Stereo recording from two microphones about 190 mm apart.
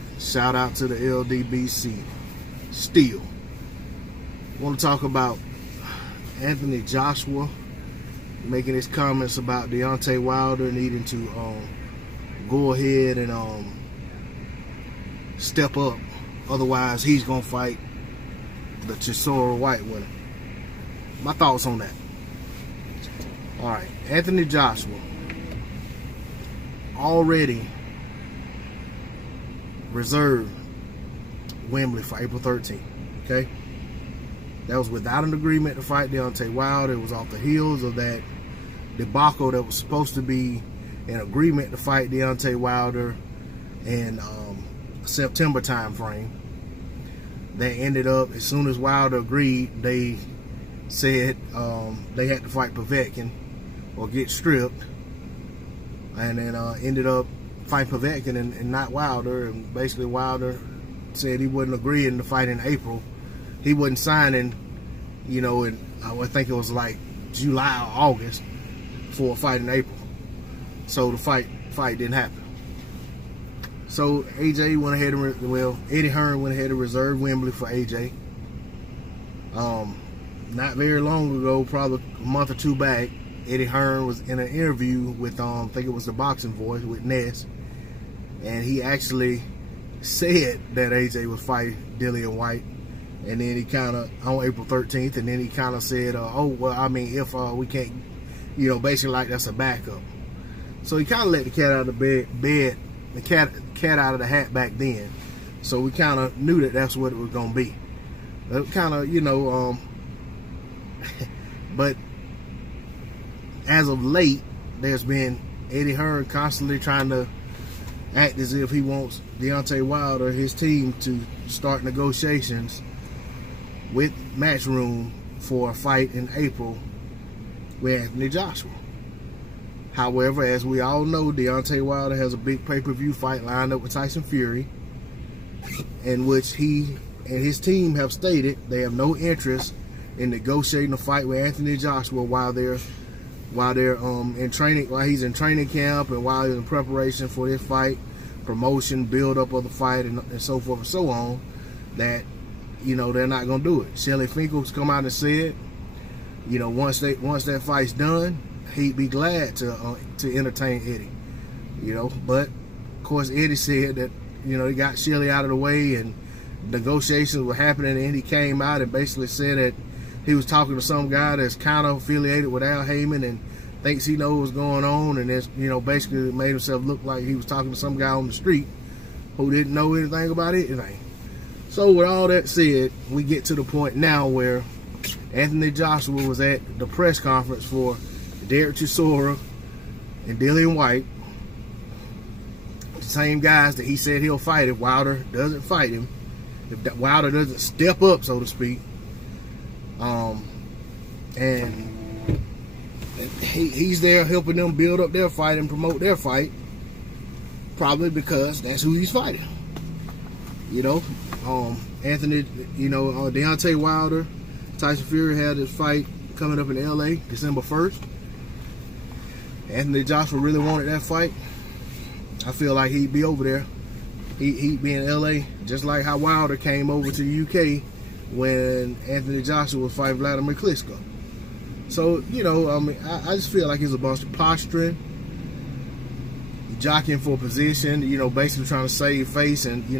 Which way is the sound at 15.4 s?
20° right (ahead or behind).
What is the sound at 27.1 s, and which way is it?
Speech, 15° right (ahead or behind).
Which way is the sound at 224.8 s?
20° right (ahead or behind).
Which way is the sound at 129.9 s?
15° right (ahead or behind).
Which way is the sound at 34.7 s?
20° right (ahead or behind).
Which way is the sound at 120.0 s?
20° right (ahead or behind).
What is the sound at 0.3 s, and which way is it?
Speech, 20° right (ahead or behind).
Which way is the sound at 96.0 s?
15° right (ahead or behind).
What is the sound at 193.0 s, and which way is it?
Speech, 15° right (ahead or behind).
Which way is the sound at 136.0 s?
20° right (ahead or behind).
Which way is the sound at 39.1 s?
15° right (ahead or behind).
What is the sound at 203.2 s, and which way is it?
Speech, 30° right (ahead or behind).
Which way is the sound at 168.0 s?
20° right (ahead or behind).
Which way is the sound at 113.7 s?
15° right (ahead or behind).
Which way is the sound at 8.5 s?
20° right (ahead or behind).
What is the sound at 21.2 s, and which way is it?
Speech, 15° right (ahead or behind).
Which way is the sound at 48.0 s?
15° right (ahead or behind).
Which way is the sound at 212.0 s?
15° right (ahead or behind).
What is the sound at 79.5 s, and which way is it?
Speech, 20° right (ahead or behind).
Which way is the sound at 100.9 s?
15° right (ahead or behind).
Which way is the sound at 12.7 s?
25° right (ahead or behind).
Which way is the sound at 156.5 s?
15° right (ahead or behind).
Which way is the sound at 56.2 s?
20° right (ahead or behind).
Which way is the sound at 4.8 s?
20° right (ahead or behind).